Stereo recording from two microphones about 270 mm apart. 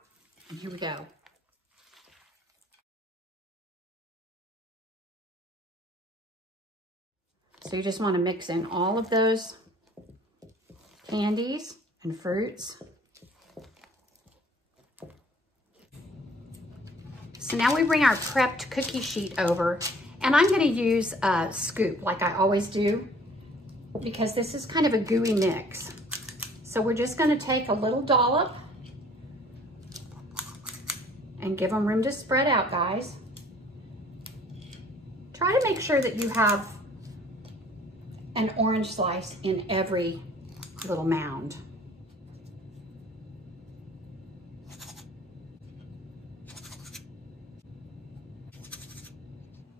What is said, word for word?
And here we go. So you just want to mix in all of those candies and fruits. So now we bring our prepped cookie sheet over, and I'm going to use a scoop like I always do because this is kind of a gooey mix. So we're just going to take a little dollop and give them room to spread out, guys. Try to make sure that you have an orange slice in every little mound.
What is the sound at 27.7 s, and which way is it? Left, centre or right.
A woman's voice, right.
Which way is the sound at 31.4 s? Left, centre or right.
Centre.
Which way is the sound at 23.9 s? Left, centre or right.
Right.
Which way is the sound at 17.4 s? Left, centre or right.
Centre.